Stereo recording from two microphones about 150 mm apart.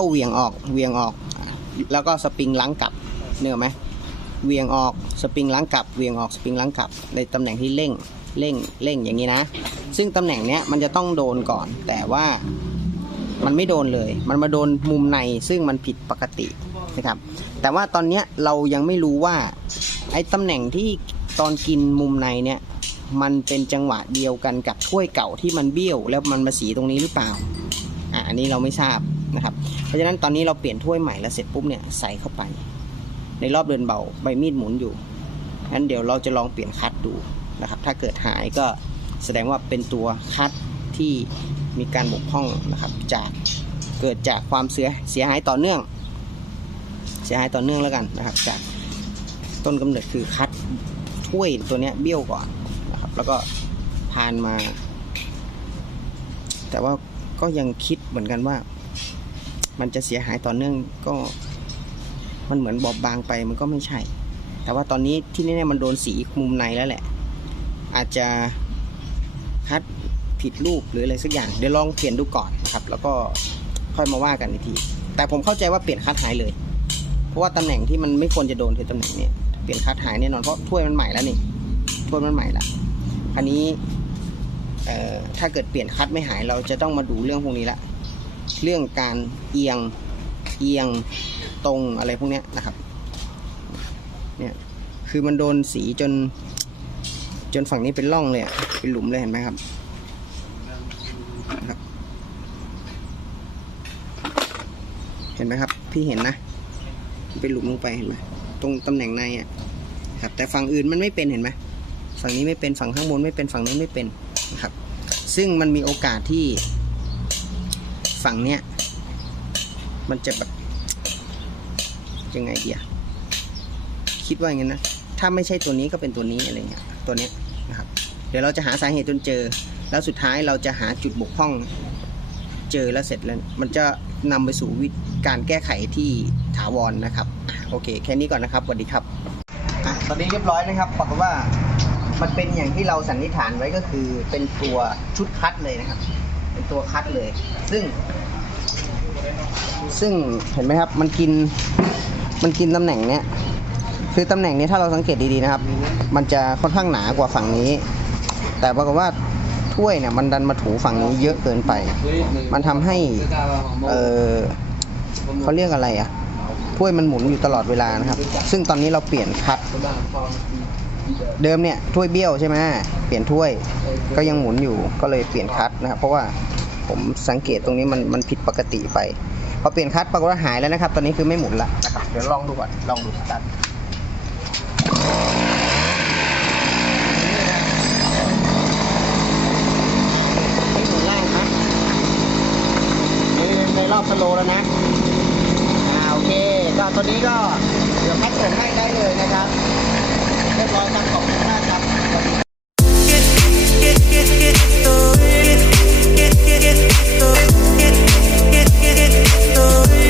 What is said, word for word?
เหวี่ยงออกเหวี่ยงออกแล้วก็สปริงล้างกลับเนื้อไหมเหวี่ยงออกสปริงล้างกลับเหวี่ยงออกสปริงล้างกลับในตำแหน่งที่เร่งเร่งเร่งอย่างนี้นะซึ่งตำแหน่งเนี้ยมันจะต้องโดนก่อนแต่ว่ามันไม่โดนเลยมันมาโดนมุมในซึ่งมันผิดปกตินะครับแต่ว่าตอนนี้เรายังไม่รู้ว่าไอ้ตำแหน่งที่ตอนกินมุมในเนี่ยมันเป็นจังหวะเดียวกันกับถ้วยเก่าที่มันเบี้ยวแล้วมันมาสีตรงนี้หรือเปล่าอ่ะอันนี้เราไม่ทราบนะครับเพราะฉะนั้นตอนนี้เราเปลี่ยนถ้วยใหม่แล้วเสร็จปุ๊บเนี่ยใส่เข้าไปในรอบเดินเบาใบมีดหมุนอยู่งั้นเดี๋ยวเราจะลองเปลี่ยนคัตดูนะครับถ้าเกิดหายก็แสดงว่าเป็นตัวคัตที่มีการบกพร่องนะครับจากเกิดจากความเสียเสียหายต่อเนื่องเสียหายต่อเนื่องแล้วกันนะครับจากต้นกำเนิดคือคัตถ้วยตัวนี้เบี้ยวก่อนนะครับแล้วก็ผ่านมาแต่ว่าก็ยังคิดเหมือนกันว่ามันจะเสียหายต่อเนื่องก็มันเหมือนบอบบางไปมันก็ไม่ใช่แต่ว่าตอนนี้ที่นี่มันโดนสีมุมในแล้วแหละอาจจะคัดผิดรูปหรืออะไรสักอย่างเดี๋ยวลองเปลี่ยนดูก่อนนะครับแล้วก็ค่อยมาว่ากันอีกทีแต่ผมเข้าใจว่าเปลี่ยนคัดหายเลยเพราะว่าตำแหน่งที่มันไม่ควรจะโดนคือตำแหน่งนี้เปลี่ยนคัดหายแน่นอนเพราะถ้วยมันใหม่แล้วนี่ถ้วยมันใหม่ละอันนี้เอ่อถ้าเกิดเปลี่ยนคัดไม่หายเราจะต้องมาดูเรื่องพวกนี้ละเรื่องการเอียงเอียงตรงอะไรพวกนี้นะครับเนี่ยคือมันโดนสีจนจนฝั่งนี้เป็นร่องเลยเป็นหลุมเลยเห็นไหมครับครับเห็นไหมครับพี่เห็นนะเป็นหลุมลงไปเห็นไหมตรงตำแหน่งในอ่ะครับแต่ฝั่งอื่นมันไม่เป็นเห็นไหมฝั่งนี้ไม่เป็นฝั่งข้างบนไม่เป็นฝั่งนู้นไม่เป็นนะครับซึ่งมันมีโอกาสที่ฝั่งเนี้ยมันจะแบบยังไงเดียคิดว่าอย่างนั้นนะถ้าไม่ใช่ตัวนี้ก็เป็นตัวนี้อะไรเงี้ยตัวนี้นะครับเดี๋ยวเราจะหาสาเหตุจนเจอแล้วสุดท้ายเราจะหาจุดบกพร่องเจอแล้วเสร็จแล้วมันจะนำไปสู่วิธีการแก้ไขที่ถาวร นะครับโอเคแค่นี้ก่อนนะครับสวัสดีครับอ่ะตอนนี้เรียบร้อยนะครับปรากฏว่ามันเป็นอย่างที่เราสันนิษฐานไว้ก็คือเป็นตัวชุดคัดเลยนะครับเป็นตัวคัดเลยซึ่งซึ่งเห็นไหมครับมันกินมันกินตำแหน่งเนี้ยคือตำแหน่งนี้ถ้าเราสังเกตดีๆนะครับมันจะค่อนข้างหนากว่าฝั่งนี้แต่ปรากฏว่าถ้วยเนี่ยมันดันมาถูฝั่งนี้เยอะเกินไปมันทำให้เออเขาเรียกอะไรอ่ะถ้วยมันหมุนอยู่ตลอดเวลานะครับซึ่งตอนนี้เราเปลี่ยนคัดเดิมเนี่ยถ้วยเบี้ยวใช่ไหมเปลี่ยนถ้วยก็ยังหมุนอยู่ก็เลยเปลี่ยนคัดนะครับเพราะว่าผมสังเกตตรงนี้มันมันผิดปกติไปพอเปลี่ยนคัดปรากฏว่าหายแล้วนะครับตอนนี้คือไม่หมุนละนะครับเดี๋ยวลองดูก่อนลองดูคัดไม่หมุนล่างครับในรอบสโลว์แล้วนะอ่าโอเคก็ตอนนี้ก็เดี๋ยวคัดส่งให้ได้เลยนะครับเรียบร้อยครับขอบคุณมากครับ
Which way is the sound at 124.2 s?
85° right.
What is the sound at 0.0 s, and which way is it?
Speech, 40° right (ahead or behind).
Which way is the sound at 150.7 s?
40° right (ahead or behind).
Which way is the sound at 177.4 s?
25° right (ahead or behind).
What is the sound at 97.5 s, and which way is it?
Speech, 55° right (ahead or behind).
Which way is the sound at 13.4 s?
35° right (ahead or behind).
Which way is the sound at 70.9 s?
60° right (ahead or behind).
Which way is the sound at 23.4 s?
30° right (ahead or behind).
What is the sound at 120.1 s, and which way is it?
Speech, 90° right.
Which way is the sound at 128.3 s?
90° right.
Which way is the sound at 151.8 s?
45° right (ahead or behind).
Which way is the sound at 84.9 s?
50° right (ahead or behind).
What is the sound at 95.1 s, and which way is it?
Speech, 60° right (ahead or behind).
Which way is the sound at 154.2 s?
20° right (ahead or behind).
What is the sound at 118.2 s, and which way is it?
Speech, 90° right.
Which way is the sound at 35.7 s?
45° right (ahead or behind).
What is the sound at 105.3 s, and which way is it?
Speech, 90° right.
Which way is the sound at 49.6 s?
55° right (ahead or behind).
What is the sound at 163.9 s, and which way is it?
Speech, 30° right (ahead or behind).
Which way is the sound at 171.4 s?
25° right (ahead or behind).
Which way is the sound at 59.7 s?
55° right (ahead or behind).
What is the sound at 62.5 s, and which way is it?
Speech, 50° right (ahead or behind).